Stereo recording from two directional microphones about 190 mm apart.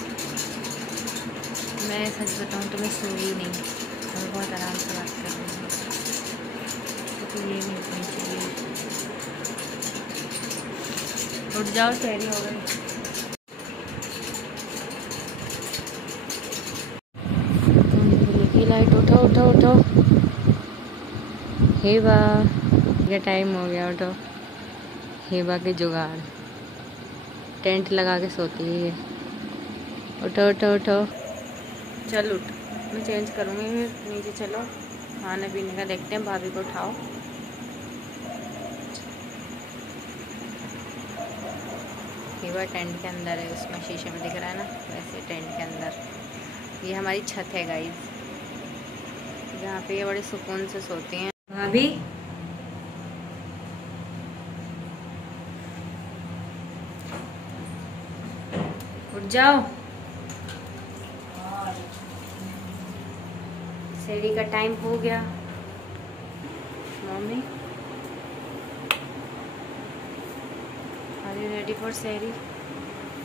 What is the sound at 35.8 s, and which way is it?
Speech, 5° right (ahead or behind).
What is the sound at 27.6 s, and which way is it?
Speech, 15° right (ahead or behind).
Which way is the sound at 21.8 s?
15° right (ahead or behind).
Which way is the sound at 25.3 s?
10° right (ahead or behind).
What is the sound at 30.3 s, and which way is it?
Speech, 5° right (ahead or behind).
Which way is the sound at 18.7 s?
25° right (ahead or behind).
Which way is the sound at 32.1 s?
10° right (ahead or behind).